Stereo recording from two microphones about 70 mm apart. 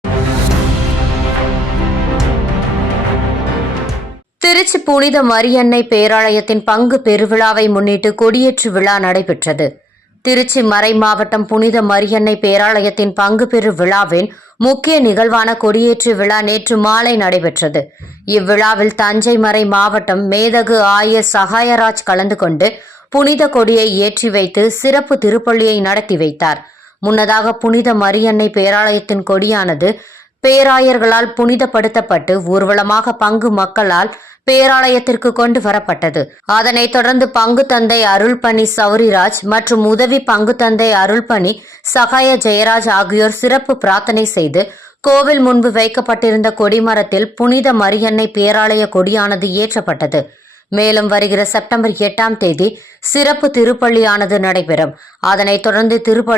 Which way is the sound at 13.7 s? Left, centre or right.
Left.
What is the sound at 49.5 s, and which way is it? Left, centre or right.
Speech, left.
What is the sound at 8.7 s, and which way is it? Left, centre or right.
A woman's voice, left.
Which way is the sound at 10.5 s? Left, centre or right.
Left.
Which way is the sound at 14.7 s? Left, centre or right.
Left.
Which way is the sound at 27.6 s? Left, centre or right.
Left.